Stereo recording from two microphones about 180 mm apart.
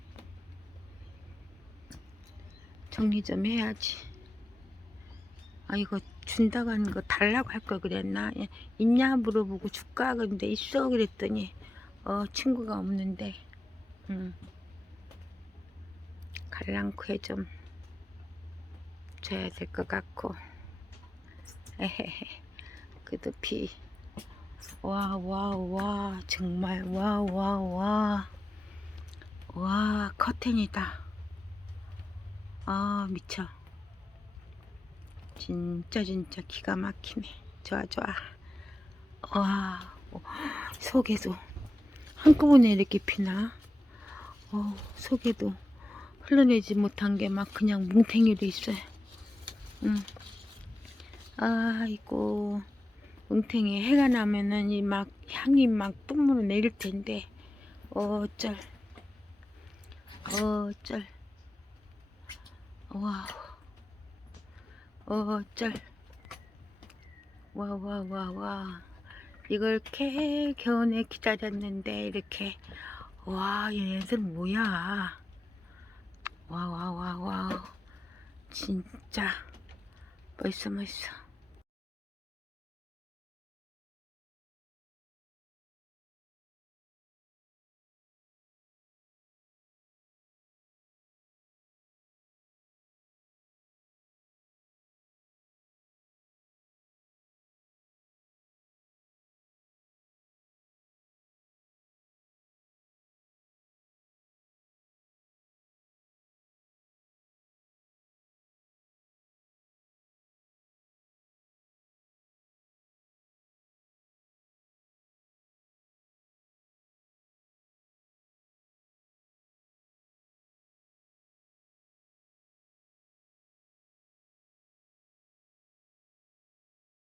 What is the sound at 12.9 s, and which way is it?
A woman's voice, 25° right (ahead or behind).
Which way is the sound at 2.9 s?
15° right (ahead or behind).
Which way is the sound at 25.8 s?
25° right (ahead or behind).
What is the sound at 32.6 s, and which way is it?
Speech, 5° left (ahead or behind).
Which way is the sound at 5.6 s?
20° right (ahead or behind).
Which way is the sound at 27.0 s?
10° right (ahead or behind).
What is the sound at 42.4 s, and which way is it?
A woman's voice, 20° right (ahead or behind).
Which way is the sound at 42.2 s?
15° right (ahead or behind).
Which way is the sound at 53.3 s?
5° right (ahead or behind).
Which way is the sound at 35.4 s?
5° left (ahead or behind).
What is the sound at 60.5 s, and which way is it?
Speech, centre (ahead or behind).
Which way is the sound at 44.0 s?
5° right (ahead or behind).